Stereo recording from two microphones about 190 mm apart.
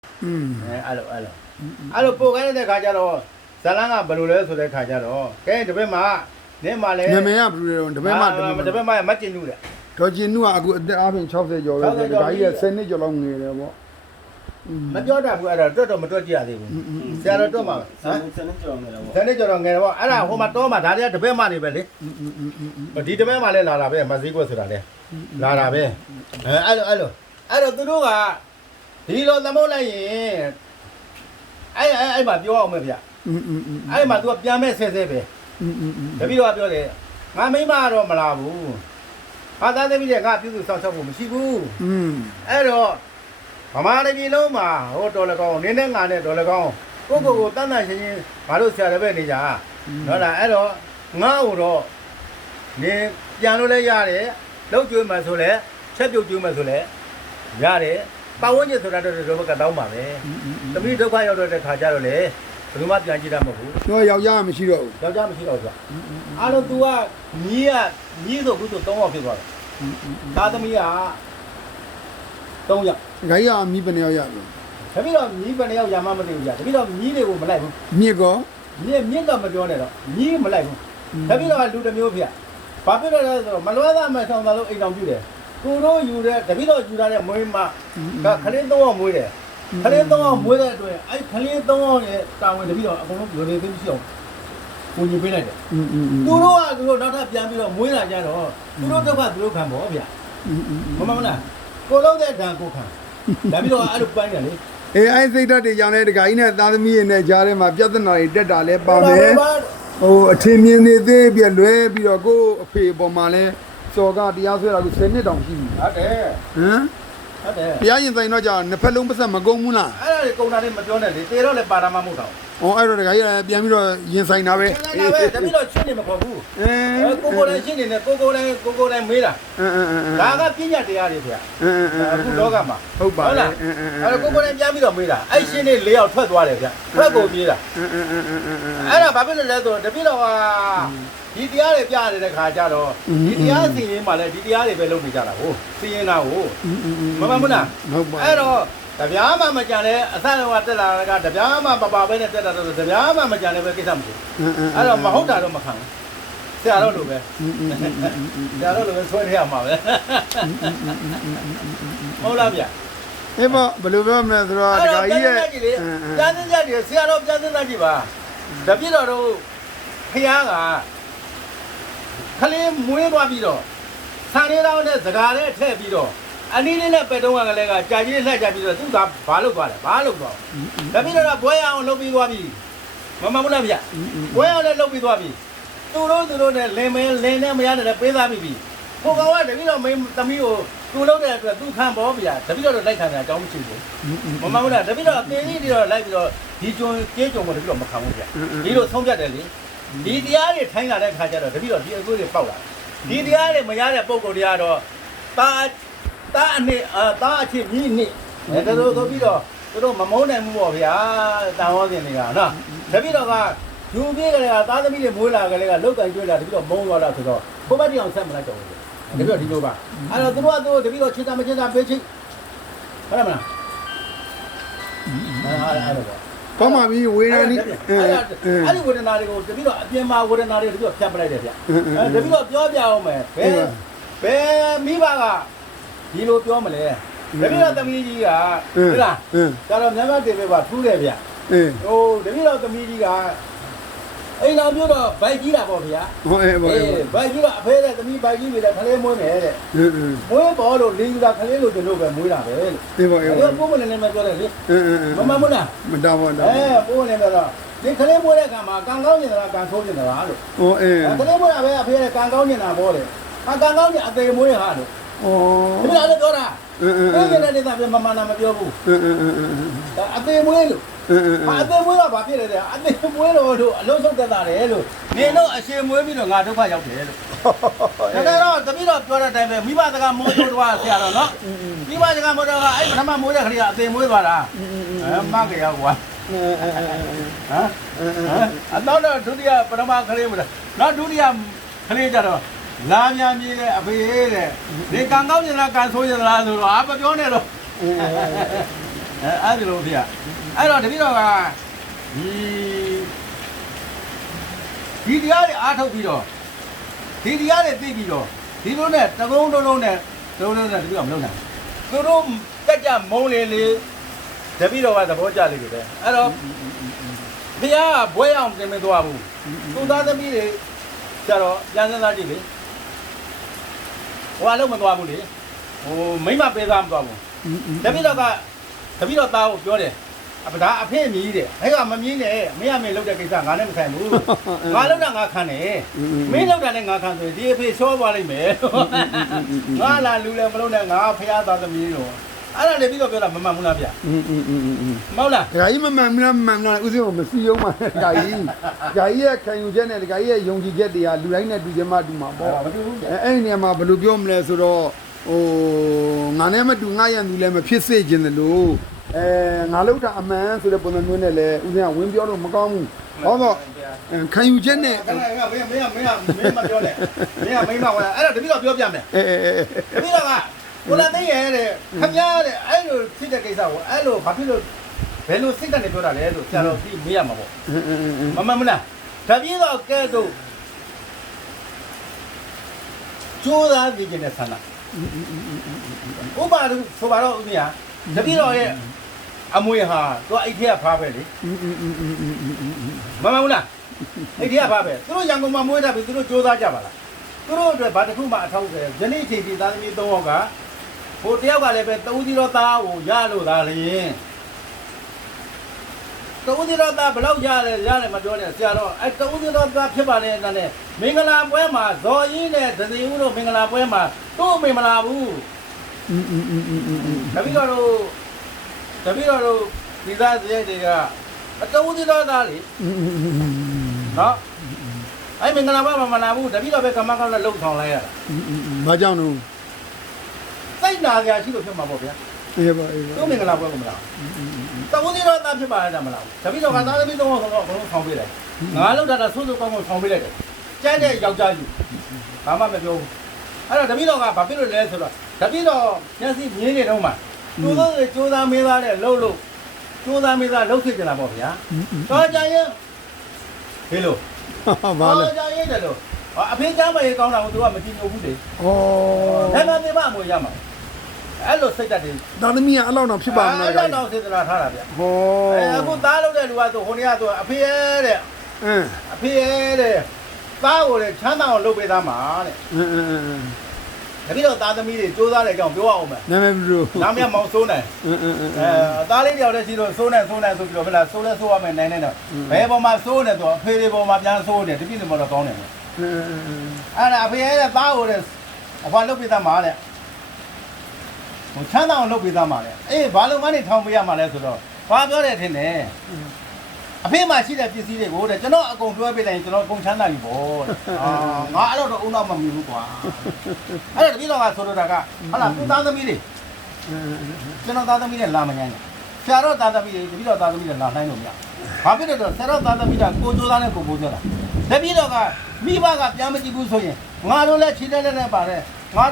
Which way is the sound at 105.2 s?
50° left (ahead or behind).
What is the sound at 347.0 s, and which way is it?
Speech, 15° left (ahead or behind).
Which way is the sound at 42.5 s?
15° right (ahead or behind).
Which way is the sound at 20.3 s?
5° right (ahead or behind).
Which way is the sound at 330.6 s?
Centre (ahead or behind).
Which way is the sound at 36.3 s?
5° right (ahead or behind).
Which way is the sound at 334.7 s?
Centre (ahead or behind).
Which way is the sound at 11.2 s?
15° left (ahead or behind).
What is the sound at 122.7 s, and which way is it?
Speech, 20° left (ahead or behind).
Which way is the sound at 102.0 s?
25° left (ahead or behind).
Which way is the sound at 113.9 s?
20° left (ahead or behind).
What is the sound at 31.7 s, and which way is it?
A man's voice, centre (ahead or behind).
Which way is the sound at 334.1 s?
30° left (ahead or behind).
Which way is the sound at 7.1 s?
25° left (ahead or behind).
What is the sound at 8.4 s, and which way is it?
A man's voice, centre (ahead or behind).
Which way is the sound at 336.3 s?
Centre (ahead or behind).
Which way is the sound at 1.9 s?
5° right (ahead or behind).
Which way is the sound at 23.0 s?
40° left (ahead or behind).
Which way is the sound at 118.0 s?
25° left (ahead or behind).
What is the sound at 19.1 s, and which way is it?
Speech, 25° left (ahead or behind).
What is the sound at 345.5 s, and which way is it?
Speech, 20° left (ahead or behind).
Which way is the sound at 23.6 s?
35° left (ahead or behind).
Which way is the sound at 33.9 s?
Centre (ahead or behind).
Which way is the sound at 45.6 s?
5° right (ahead or behind).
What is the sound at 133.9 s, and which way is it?
A man's voice, centre (ahead or behind).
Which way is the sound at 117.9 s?
25° left (ahead or behind).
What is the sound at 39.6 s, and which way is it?
A man's voice, centre (ahead or behind).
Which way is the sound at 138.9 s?
Centre (ahead or behind).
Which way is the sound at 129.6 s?
15° left (ahead or behind).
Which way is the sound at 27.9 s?
Centre (ahead or behind).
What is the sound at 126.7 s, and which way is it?
Speech, 30° left (ahead or behind).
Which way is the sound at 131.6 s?
15° left (ahead or behind).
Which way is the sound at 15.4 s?
15° right (ahead or behind).